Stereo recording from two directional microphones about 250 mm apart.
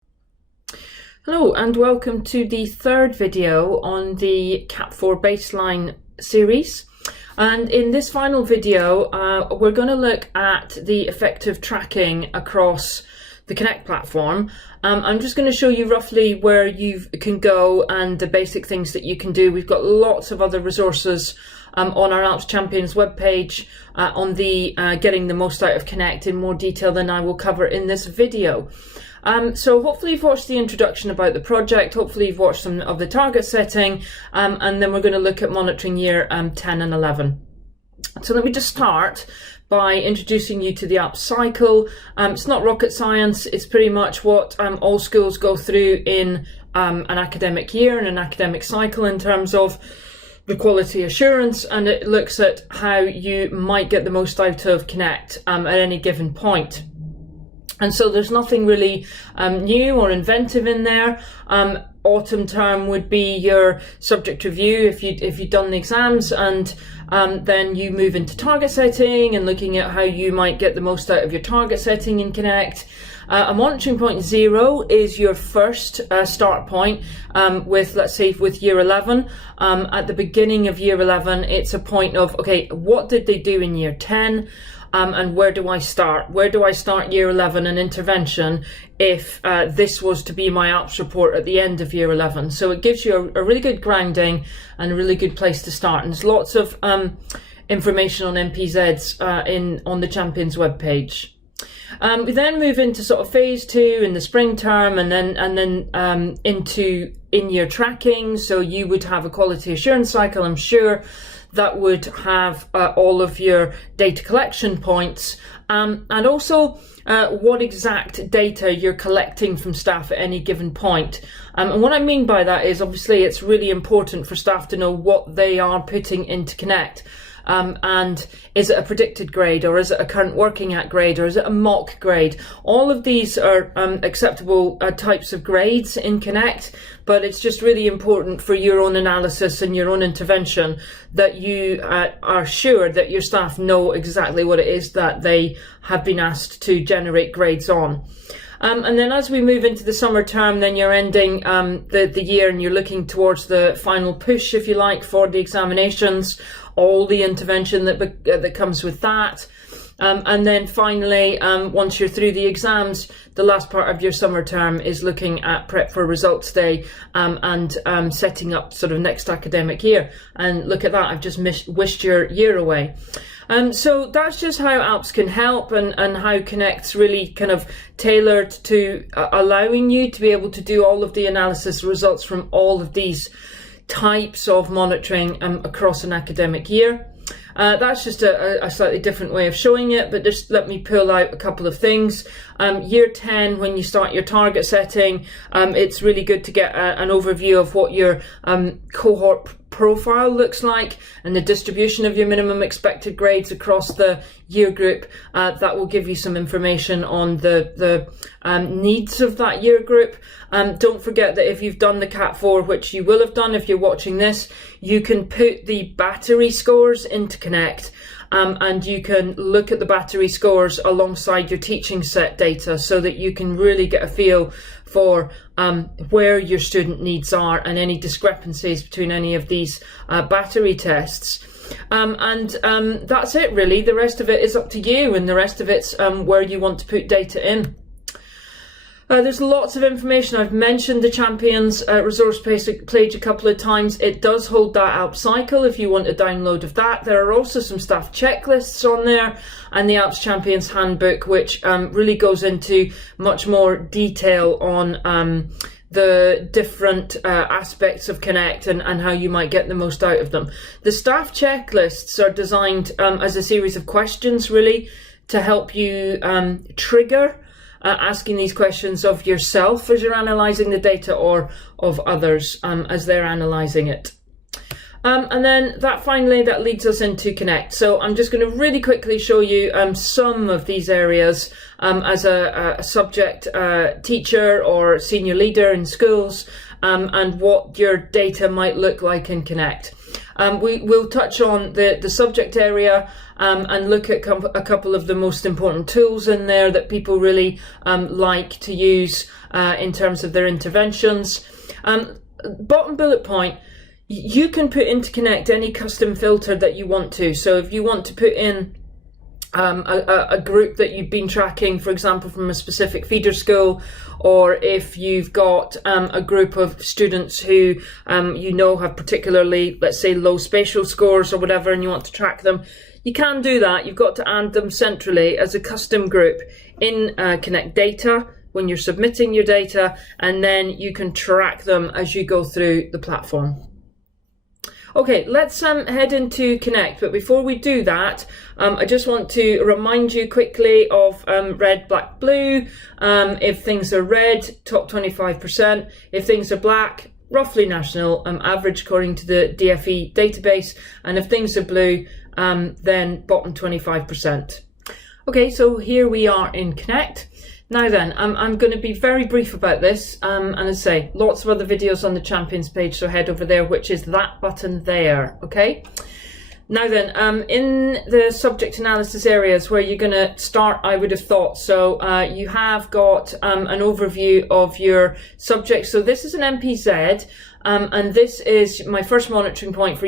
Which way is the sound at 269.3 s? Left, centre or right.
Right.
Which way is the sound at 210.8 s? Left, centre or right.
Right.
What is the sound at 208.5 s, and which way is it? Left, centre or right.
Speech, right.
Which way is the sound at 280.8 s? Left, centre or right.
Right.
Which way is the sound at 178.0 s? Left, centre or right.
Right.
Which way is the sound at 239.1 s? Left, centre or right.
Right.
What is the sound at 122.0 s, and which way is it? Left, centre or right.
A woman's voice, right.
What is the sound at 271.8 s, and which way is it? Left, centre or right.
Speech, right.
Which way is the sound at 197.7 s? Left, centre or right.
Centre.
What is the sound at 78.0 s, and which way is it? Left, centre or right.
Speech, right.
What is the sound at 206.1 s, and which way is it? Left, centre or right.
Speech, right.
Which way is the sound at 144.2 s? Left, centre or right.
Right.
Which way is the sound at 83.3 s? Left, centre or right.
Right.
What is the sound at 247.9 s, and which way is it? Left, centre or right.
Speech, right.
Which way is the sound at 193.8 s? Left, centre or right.
Right.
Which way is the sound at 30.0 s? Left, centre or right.
Right.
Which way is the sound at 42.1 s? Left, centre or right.
Right.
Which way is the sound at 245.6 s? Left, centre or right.
Right.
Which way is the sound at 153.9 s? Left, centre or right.
Right.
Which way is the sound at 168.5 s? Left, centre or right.
Right.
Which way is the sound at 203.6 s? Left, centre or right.
Right.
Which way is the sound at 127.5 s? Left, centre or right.
Right.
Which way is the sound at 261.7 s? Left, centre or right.
Right.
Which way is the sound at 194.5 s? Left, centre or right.
Centre.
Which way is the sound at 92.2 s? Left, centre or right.
Right.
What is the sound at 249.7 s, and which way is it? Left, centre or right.
Speech, right.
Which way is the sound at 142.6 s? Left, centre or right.
Centre.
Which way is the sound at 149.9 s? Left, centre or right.
Right.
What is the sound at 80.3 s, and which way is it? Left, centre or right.
Speech, right.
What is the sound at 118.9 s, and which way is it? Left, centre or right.
Speech, right.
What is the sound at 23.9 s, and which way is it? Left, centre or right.
Speech, right.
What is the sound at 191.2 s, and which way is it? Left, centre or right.
Speech, right.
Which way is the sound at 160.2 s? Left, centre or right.
Right.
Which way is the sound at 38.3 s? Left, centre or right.
Centre.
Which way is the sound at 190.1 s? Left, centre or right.
Right.